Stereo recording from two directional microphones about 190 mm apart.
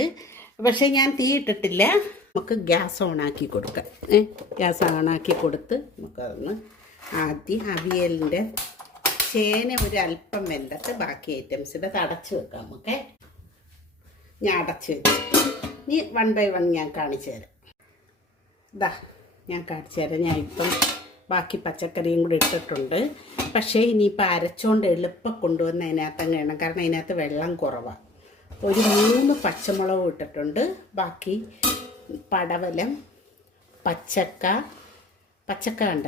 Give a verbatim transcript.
പക്ഷേ ഞാൻ തീ ഇട്ടിട്ടില്ല. നമുക്ക് ഗ്യാസ് ഓണാക്കി കൊടുക്കാം. ഗ്യാസ് ഓണാക്കി കൊടുത്ത് നമുക്കതൊന്ന് ആദ്യം അവിയലിൻ്റെ ചേന ഒരു അല്പം വെന്തിട്ട് ബാക്കി ഐറ്റംസ് ഇത് അടച്ച് വെക്കാം. നമുക്ക് ഞാൻ അടച്ച് വെച്ച് ഇനി വൺ ബൈ വൺ ഞാൻ കാണിച്ചു തരാം. ഇതാ ഞാൻ കാണിച്ചു തരാം. ഞാൻ ഇപ്പം ബാക്കി പച്ചക്കറിയും കൂടി ഇട്ടിട്ടുണ്ട്. പക്ഷേ ഇനിയിപ്പോൾ അരച്ചുകൊണ്ട് എളുപ്പം കൊണ്ടുവന്ന് അതിനകത്തങ്ങ് ഇടണം. കാരണം അതിനകത്ത് വെള്ളം കുറവാണ്. ഒരു മൂന്ന് പച്ചമുളക് ഇട്ടിട്ടുണ്ട്. ബാക്കി പടവലം, പച്ചക്ക പച്ചക്ക കണ്ട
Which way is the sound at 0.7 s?
25° left (ahead or behind).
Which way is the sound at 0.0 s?
15° left (ahead or behind).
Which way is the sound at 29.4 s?
40° left (ahead or behind).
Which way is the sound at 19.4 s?
30° left (ahead or behind).